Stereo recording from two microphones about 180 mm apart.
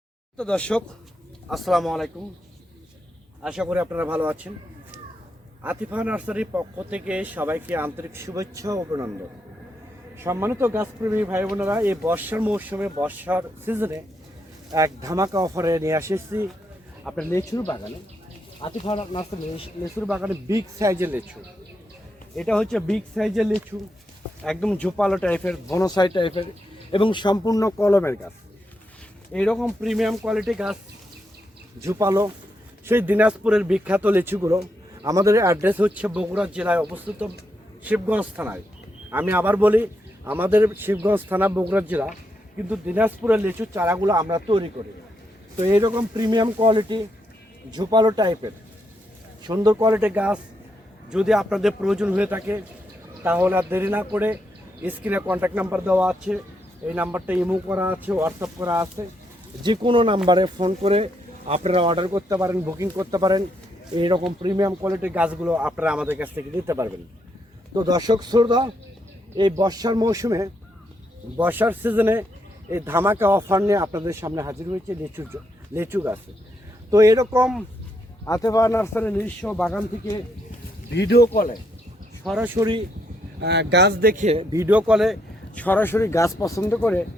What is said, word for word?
তো দর্শক আসসালামু আলাইকুম, আশা করি আপনারা ভালো আছেন। আতিফা নার্সারির পক্ষ থেকে সবাইকে আন্তরিক শুভেচ্ছা ও অভিনন্দন। সম্মানিত গাছপ্রেমী ভাই বোনেরা, এই বর্ষার মৌসুমে বর্ষার সিজনে এক ধামাকা অফারে নিয়ে এসেছি আপনার লেচুর বাগানে। আতিফা নার্সারি লেচুর বাগানে বিগ সাইজের লেচু, এটা হচ্ছে বিগ সাইজের লিচু, একদম ঝোপালো টাইপের, বনসাই টাইপের এবং সম্পূর্ণ কলমের গাছ। এইরকম প্রিমিয়াম কোয়ালিটি গাছ ঝোপালো সেই দিনাজপুরের বিখ্যাত লিচুগুলো আমাদের অ্যাড্রেস হচ্ছে বগুড়া জেলায় অবস্থিত শিবগঞ্জ থানায়। আমি আবার বলি, আমাদের শিবগঞ্জ থানা বগুড়া জেলা, কিন্তু দিনাজপুরের লিচুর চারাগুলো আমরা তৈরি করি। তো এইরকম প্রিমিয়াম কোয়ালিটি ঝোপালো টাইপের সুন্দর কোয়ালিটির গাছ যদি আপনাদের প্রয়োজন হয়ে থাকে তাহলে আর দেরি না করে স্ক্রিনে কন্ট্যাক্ট নাম্বার দেওয়া আছে, এই নাম্বারটা ইমো করা আছে, হোয়াটসঅ্যাপ করা আছে, যে কোনো নাম্বারে ফোন করে আপনারা অর্ডার করতে পারেন, বুকিং করতে পারেন। এইরকম প্রিমিয়াম কোয়ালিটির গাছগুলো আপনারা আমাদের কাছ থেকে নিতে পারবেন। তো দর্শক শ্রোতা, এই বর্ষার মৌসুমে বর্ষার সিজনে এই ধামাকা অফার নিয়ে আপনাদের সামনে হাজির হয়েছে লিচু লিচু গাছে। তো এরকম আতিফা নার্সারির নিজস্ব বাগান থেকে ভিডিও কলে সরাসরি গাছ দেখে ভিডিও কলে সরাসরি গাছ পছন্দ করে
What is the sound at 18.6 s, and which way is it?
Speech, 30° left (ahead or behind).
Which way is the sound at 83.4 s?
70° right (ahead or behind).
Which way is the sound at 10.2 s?
15° right (ahead or behind).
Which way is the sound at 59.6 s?
30° right (ahead or behind).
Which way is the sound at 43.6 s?
15° right (ahead or behind).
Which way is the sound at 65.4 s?
5° right (ahead or behind).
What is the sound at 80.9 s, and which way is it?
Speech, 65° left (ahead or behind).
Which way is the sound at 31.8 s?
15° right (ahead or behind).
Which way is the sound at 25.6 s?
20° left (ahead or behind).